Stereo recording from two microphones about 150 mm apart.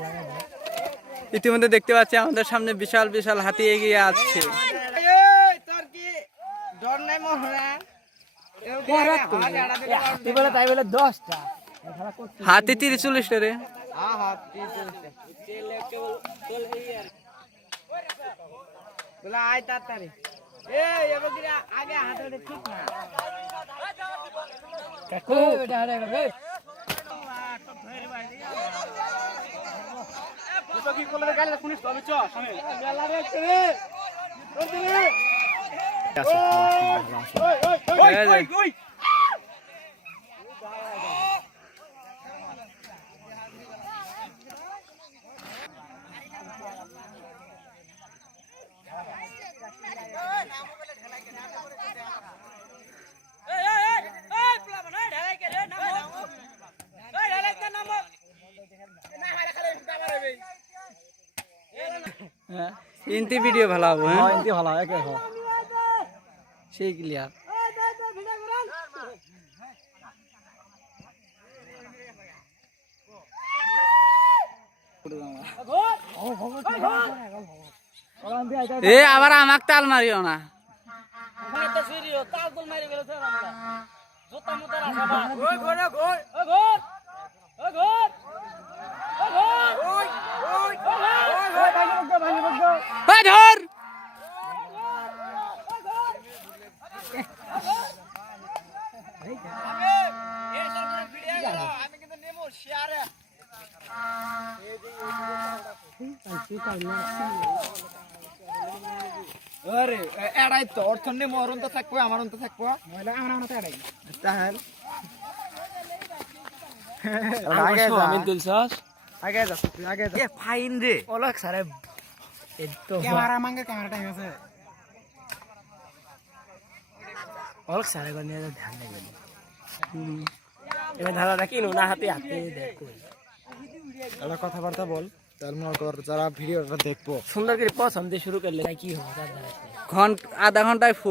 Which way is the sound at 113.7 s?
50° right (ahead or behind).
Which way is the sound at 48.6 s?
50° left (ahead or behind).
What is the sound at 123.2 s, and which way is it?
Speech, 20° left (ahead or behind).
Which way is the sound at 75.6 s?
30° right (ahead or behind).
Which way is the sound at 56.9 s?
45° left (ahead or behind).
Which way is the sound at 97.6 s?
45° right (ahead or behind).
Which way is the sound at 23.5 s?
5° left (ahead or behind).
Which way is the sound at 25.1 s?
40° right (ahead or behind).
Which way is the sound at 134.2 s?
35° left (ahead or behind).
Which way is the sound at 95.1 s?
15° right (ahead or behind).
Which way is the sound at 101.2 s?
45° right (ahead or behind).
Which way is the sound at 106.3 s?
15° right (ahead or behind).